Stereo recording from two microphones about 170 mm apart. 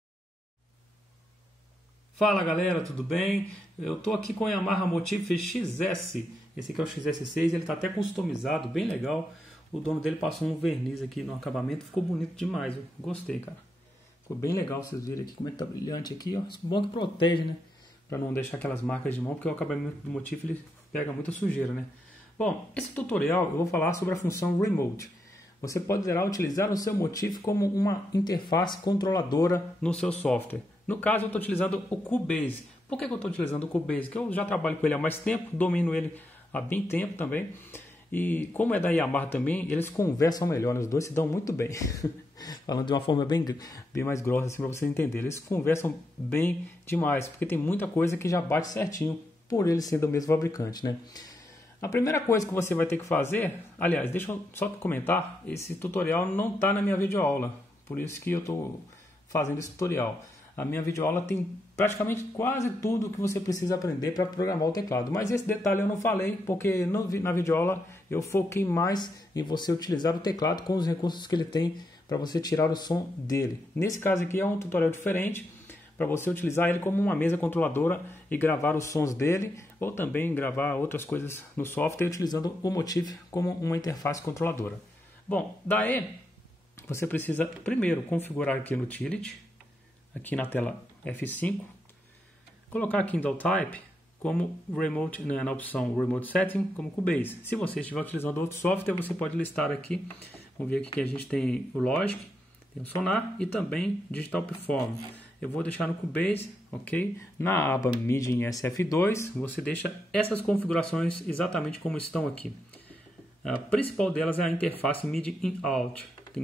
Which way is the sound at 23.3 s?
15° left (ahead or behind).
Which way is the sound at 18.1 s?
15° left (ahead or behind).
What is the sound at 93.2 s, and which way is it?
Speech, 5° left (ahead or behind).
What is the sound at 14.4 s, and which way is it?
Speech, 15° left (ahead or behind).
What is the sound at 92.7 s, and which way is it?
Speech, 10° left (ahead or behind).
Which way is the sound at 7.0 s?
25° right (ahead or behind).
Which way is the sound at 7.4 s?
Centre (ahead or behind).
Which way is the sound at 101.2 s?
5° left (ahead or behind).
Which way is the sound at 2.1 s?
Centre (ahead or behind).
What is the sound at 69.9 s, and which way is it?
Speech, 25° left (ahead or behind).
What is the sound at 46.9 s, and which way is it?
Speech, 10° left (ahead or behind).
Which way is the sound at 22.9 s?
10° left (ahead or behind).